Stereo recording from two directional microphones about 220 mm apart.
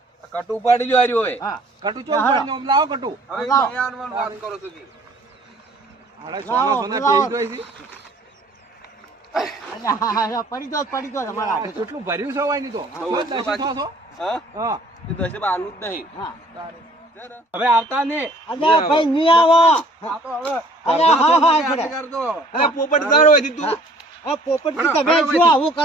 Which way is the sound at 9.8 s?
15° left (ahead or behind).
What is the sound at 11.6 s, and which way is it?
Speech, 15° right (ahead or behind).